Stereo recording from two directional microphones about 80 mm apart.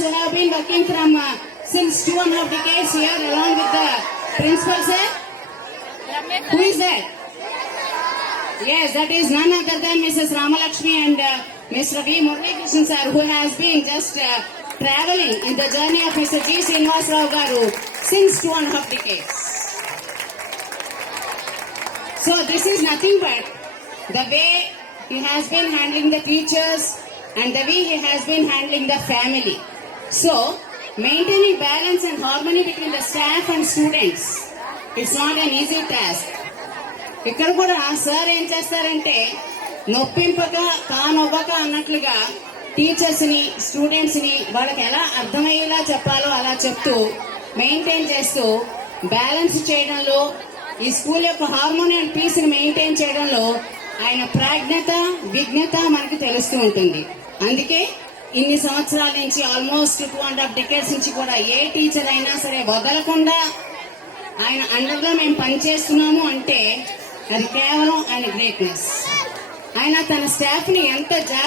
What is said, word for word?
We have been working from uh, since two and a half decades here along with the principal sir. Who is that? Yes, that is none other than Missus Ramalakshmi and uh, Mister V. Murali Krishnan sir, who has been just uh, traveling in the journey of Mister G. Srinivas Rao Garu since two and a half decades. So this is nothing but the way he has been handling the teachers and the way he has been handling the family. So maintaining balance and harmony between the staff and students, it's not an easy task. ఇక్కడ కూడా sir ఏం చేస్తారంటే నొప్పింపక కానొవ్వక అన్నట్లుగా teachers ని students ని వాళ్ళకి ఎలా అర్థమయ్యేలా చెప్పాలో అలా చెప్తూ మెయింటైన్ చేస్తూ బ్యాలెన్స్ చేయడంలో ఈ స్కూల్ యొక్క హార్మోని అండ్ పీస్ ని మెయింటైన్ చేయడంలో ఆయన ప్రాజ్ఞత విజ్ఞత మనకి తెలుస్తూ ఉంటుంది. అందుకే ఇన్ని సంవత్సరాల నుంచి almost two and half decades నుంచి కూడా ఏ టీచర్ అయినా సరే వదలకుండా ఆయన అండర్ లో మేము పనిచేస్తున్నాము అంటే అది కేవలం ఆయన గ్రేట్నెస్. ఆయన తన స్టాఫ్ ని ఎంత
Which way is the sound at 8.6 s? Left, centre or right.
Left.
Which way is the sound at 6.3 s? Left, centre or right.
Left.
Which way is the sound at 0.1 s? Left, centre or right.
Left.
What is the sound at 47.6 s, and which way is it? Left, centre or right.
A woman's voice, left.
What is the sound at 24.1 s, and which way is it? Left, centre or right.
A woman's voice, left.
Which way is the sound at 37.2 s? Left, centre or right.
Left.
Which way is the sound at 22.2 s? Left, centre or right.
Left.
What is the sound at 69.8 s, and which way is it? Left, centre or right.
A woman's voice, left.